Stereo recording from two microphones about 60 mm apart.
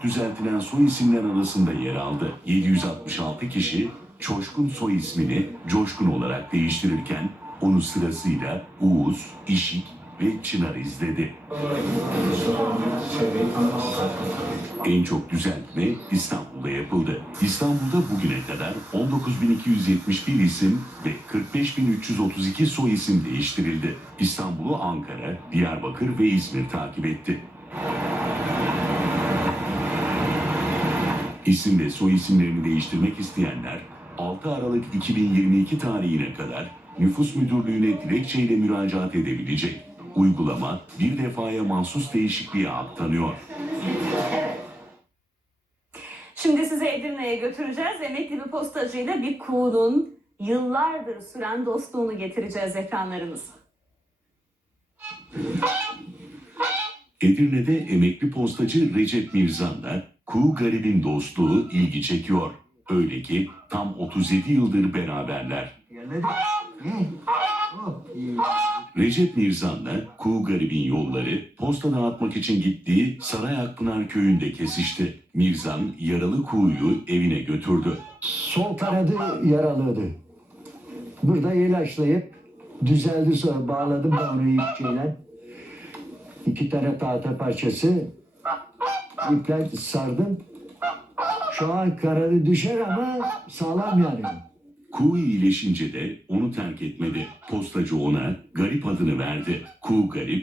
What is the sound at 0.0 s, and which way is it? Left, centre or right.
Speech, right.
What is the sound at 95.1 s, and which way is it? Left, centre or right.
Speech, right.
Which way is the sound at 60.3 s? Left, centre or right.
Right.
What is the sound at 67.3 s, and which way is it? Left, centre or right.
Goose, right.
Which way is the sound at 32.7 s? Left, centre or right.
Right.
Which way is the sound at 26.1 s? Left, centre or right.
Right.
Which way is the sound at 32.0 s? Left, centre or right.
Centre.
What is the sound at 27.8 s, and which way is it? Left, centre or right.
Train, right.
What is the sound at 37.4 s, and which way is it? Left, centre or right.
Speech, centre.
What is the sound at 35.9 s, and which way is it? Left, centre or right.
Speech, right.